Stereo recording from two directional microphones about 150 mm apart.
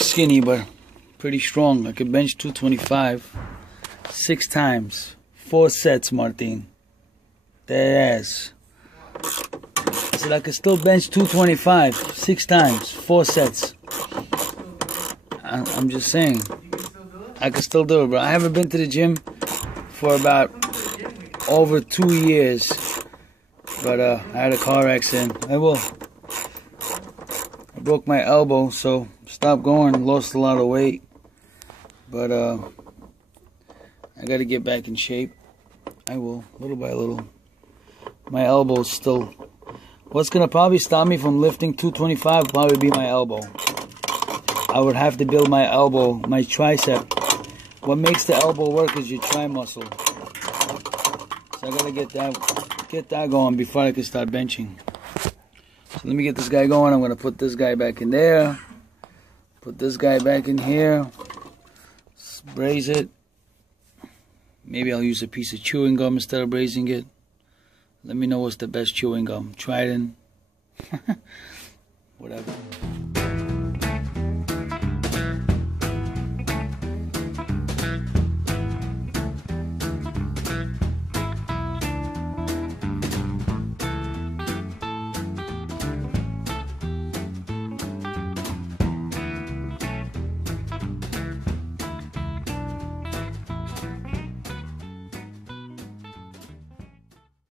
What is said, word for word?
Skinny, but pretty strong. I could bench two twenty-five six times. Four sets, Martin. That ass. I said I could still bench two twenty-five six times. Four sets. I, I'm just saying. I could still do it, bro. I haven't been to the gym for about over two years. But uh, I had a car accident. I will. I broke my elbow, so stopped going. Lost a lot of weight. But uh, I got to get back in shape. I will, little by little. My elbow's still... What's going to probably stop me from lifting two twenty-five will probably be my elbow. I would have to build my elbow, my tricep. What makes the elbow work is your tri muscle. So I got to get that, get that going before I can start benching. So let me get this guy going. I'm going to put this guy back in there. Put this guy back in here. Braise it. Maybe I'll use a piece of chewing gum instead of braising it. Let me know what's the best chewing gum. Trident. Whatever.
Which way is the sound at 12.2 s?
35° left (ahead or behind).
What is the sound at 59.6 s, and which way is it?
Speech, 15° left (ahead or behind).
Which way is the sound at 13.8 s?
Centre (ahead or behind).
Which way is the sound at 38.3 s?
Centre (ahead or behind).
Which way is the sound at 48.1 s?
15° left (ahead or behind).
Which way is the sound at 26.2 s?
25° left (ahead or behind).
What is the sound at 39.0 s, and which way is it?
Speech, 5° right (ahead or behind).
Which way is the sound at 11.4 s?
20° left (ahead or behind).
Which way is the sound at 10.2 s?
30° left (ahead or behind).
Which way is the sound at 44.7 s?
10° left (ahead or behind).